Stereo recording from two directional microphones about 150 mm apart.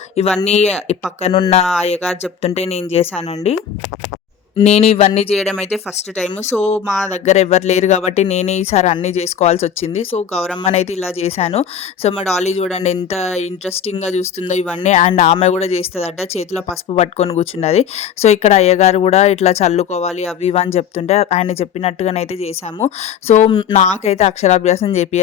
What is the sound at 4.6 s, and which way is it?
Speech, 45° left (ahead or behind).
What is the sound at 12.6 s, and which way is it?
Speech, 45° left (ahead or behind).